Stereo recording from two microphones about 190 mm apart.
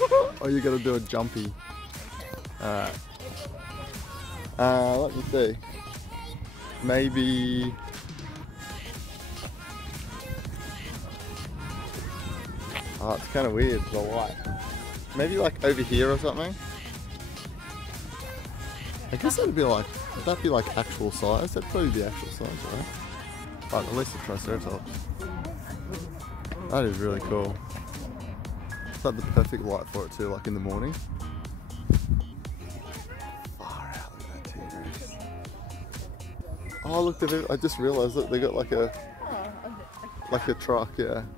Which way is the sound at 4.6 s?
10° left (ahead or behind).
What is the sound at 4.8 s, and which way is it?
Speech, 30° left (ahead or behind).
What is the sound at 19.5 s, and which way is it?
Speech, 35° left (ahead or behind).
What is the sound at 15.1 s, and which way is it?
Speech, 10° left (ahead or behind).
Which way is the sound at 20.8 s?
30° left (ahead or behind).